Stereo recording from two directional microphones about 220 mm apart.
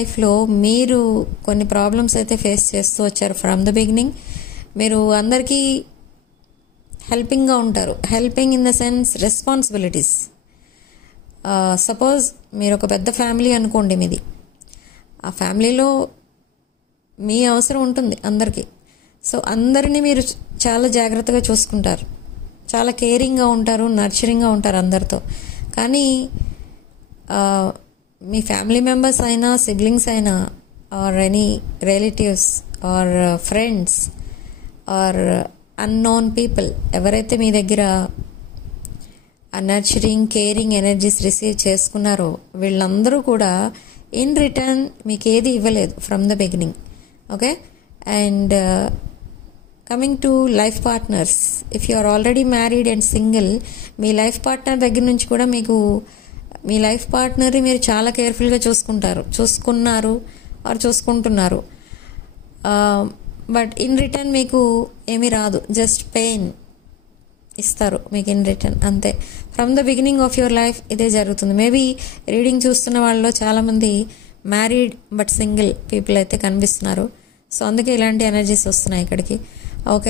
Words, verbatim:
లైఫ్లో మీరు కొన్ని ప్రాబ్లమ్స్ అయితే ఫేస్ చేస్తూ వచ్చారు ఫ్రమ్ ద బిగినింగ్. మీరు అందరికీ హెల్పింగ్గా ఉంటారు. Helping in the sense responsibilities. Suppose మీరు ఒక పెద్ద ఫ్యామిలీ అనుకోండి మీది. ఆ ఫ్యామిలీలో మీ అవసరం ఉంటుంది అందరికీ. సో అందరినీ మీరు చాలా జాగ్రత్తగా చూసుకుంటారు, చాలా కేరింగ్గా ఉంటారు, నర్చరింగ్గా ఉంటారు అందరితో. కానీ మీ ఫ్యామిలీ మెంబర్స్ అయినా, సిబ్లింగ్స్ అయినా, or any relatives are friends are unknown people ఎవరైతే మీ దగ్గర ఆ నర్చరింగ్, కేరింగ్ ఎనర్జీస్ రిసీవ్ చేసుకున్నారో వీళ్ళందరూ కూడా ఇన్ రిటర్న్ మీకు ఏది ఇవ్వలేదు from the beginning. Okay. And coming to life partners, if you are already married and single, me life partner దగ్గర నుంచి కూడా మీకు మీ లైఫ్ పార్ట్నర్ని మీరు చాలా కేర్ఫుల్గా చూసుకుంటారు, చూసుకున్నారు ఆర్ చూసుకుంటున్నారు. బట్ ఇన్ రిటర్న్ మీకు ఏమీ రాదు, జస్ట్ పెయిన్ ఇస్తారు మీకు ఇన్ రిటర్న్, అంతే. From the beginning of your life ఇదే జరుగుతుంది. మేబీ రీడింగ్ చూస్తున్న వాళ్ళలో చాలామంది మ్యారీడ్ బట్ సింగిల్ పీపుల్ అయితే కనిపిస్తున్నారు. సో అందుకే ఇలాంటి ఎనర్జీస్ వస్తున్నాయి ఇక్కడికి. ఓకే.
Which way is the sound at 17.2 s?
40° left (ahead or behind).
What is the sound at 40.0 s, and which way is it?
A woman's voice, 40° left (ahead or behind).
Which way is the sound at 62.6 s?
45° left (ahead or behind).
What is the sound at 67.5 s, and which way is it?
A woman's voice, 45° left (ahead or behind).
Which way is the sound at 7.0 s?
40° left (ahead or behind).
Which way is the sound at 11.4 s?
40° left (ahead or behind).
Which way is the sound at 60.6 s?
45° left (ahead or behind).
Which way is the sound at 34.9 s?
40° left (ahead or behind).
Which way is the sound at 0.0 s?
40° left (ahead or behind).